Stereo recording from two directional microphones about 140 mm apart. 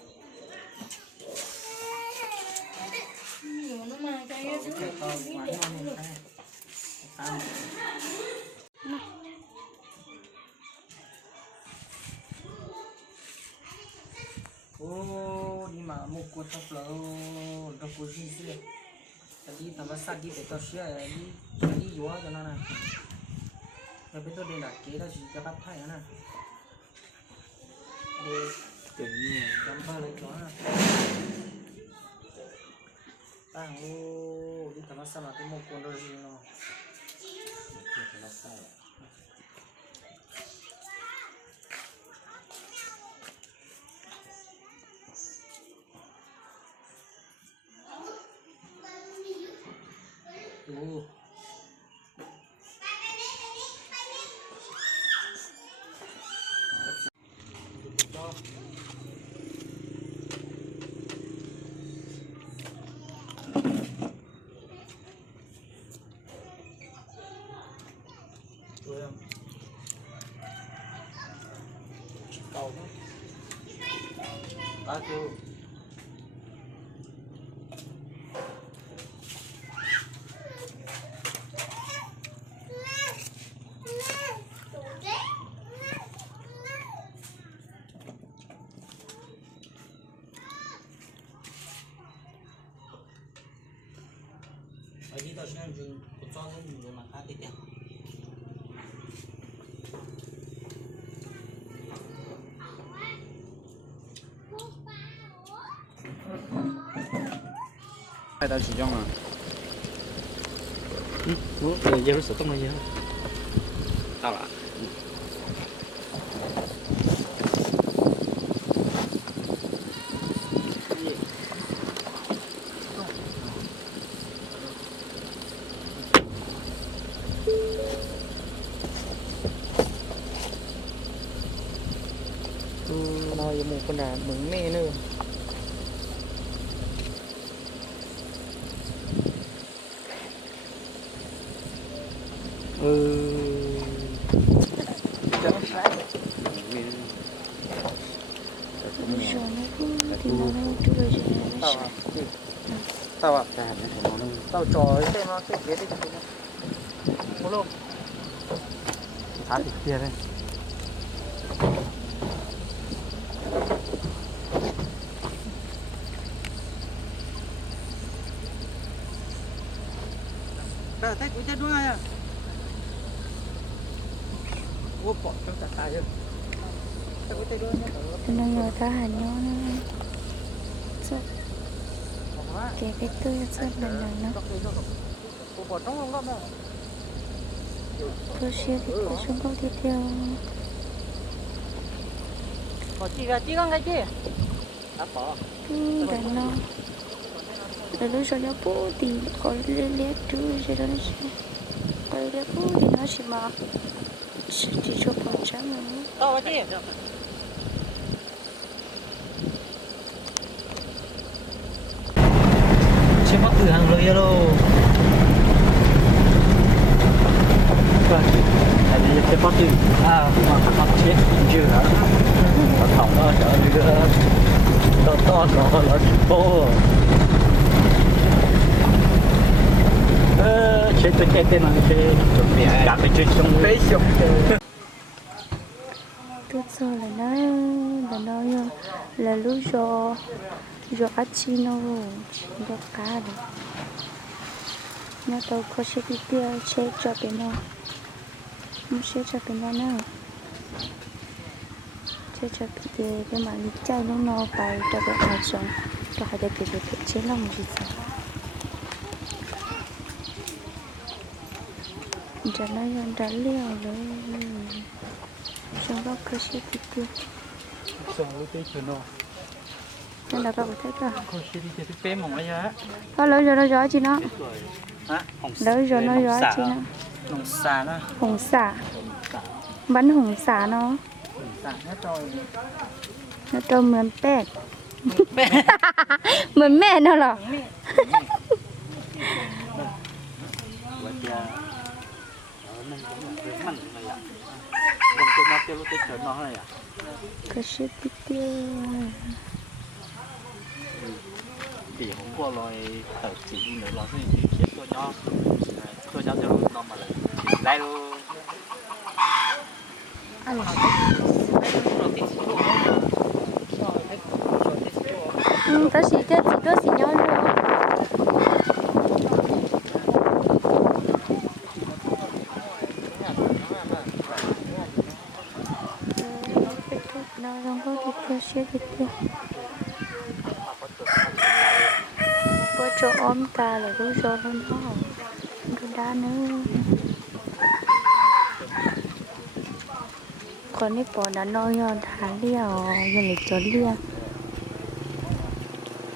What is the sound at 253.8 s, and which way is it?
Speech, 20° right (ahead or behind).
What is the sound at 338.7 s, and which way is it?
Chicken, 30° left (ahead or behind).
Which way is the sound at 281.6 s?
5° right (ahead or behind).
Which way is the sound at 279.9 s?
20° right (ahead or behind).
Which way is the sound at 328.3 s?
30° right (ahead or behind).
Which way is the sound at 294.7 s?
10° left (ahead or behind).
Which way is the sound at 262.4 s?
30° right (ahead or behind).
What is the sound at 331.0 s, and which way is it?
Chicken, 20° left (ahead or behind).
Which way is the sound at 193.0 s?
20° right (ahead or behind).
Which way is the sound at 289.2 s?
10° right (ahead or behind).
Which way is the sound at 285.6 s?
10° right (ahead or behind).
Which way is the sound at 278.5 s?
20° right (ahead or behind).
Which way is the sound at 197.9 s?
25° right (ahead or behind).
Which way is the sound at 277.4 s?
Centre (ahead or behind).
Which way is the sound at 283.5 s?
25° right (ahead or behind).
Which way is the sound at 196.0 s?
35° right (ahead or behind).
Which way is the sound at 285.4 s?
Centre (ahead or behind).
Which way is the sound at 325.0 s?
70° left (ahead or behind).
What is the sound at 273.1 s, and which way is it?
Speech, 25° right (ahead or behind).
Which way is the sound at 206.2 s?
45° right (ahead or behind).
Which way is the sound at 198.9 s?
20° right (ahead or behind).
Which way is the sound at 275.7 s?
20° right (ahead or behind).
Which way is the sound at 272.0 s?
Centre (ahead or behind).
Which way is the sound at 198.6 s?
35° right (ahead or behind).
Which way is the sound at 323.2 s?
30° left (ahead or behind).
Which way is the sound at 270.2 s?
20° right (ahead or behind).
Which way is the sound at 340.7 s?
20° right (ahead or behind).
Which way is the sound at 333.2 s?
25° right (ahead or behind).